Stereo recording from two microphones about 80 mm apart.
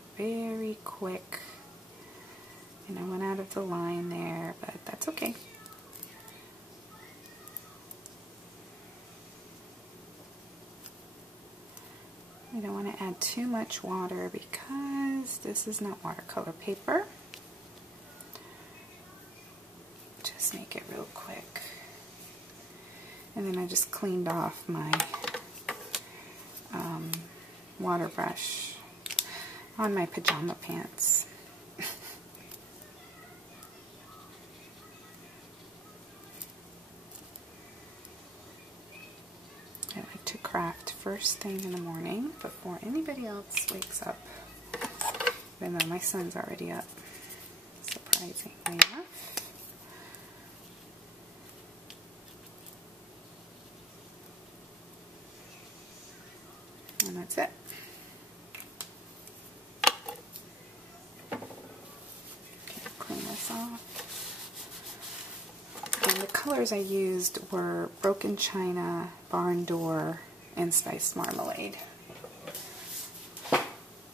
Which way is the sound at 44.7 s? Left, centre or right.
Centre.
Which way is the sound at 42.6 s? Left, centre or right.
Right.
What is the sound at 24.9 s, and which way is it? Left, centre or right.
Speech, centre.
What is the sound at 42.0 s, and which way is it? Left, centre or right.
Speech, right.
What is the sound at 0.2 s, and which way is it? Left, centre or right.
Speech, right.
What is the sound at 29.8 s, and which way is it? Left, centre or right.
Speech, right.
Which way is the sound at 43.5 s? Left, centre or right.
Centre.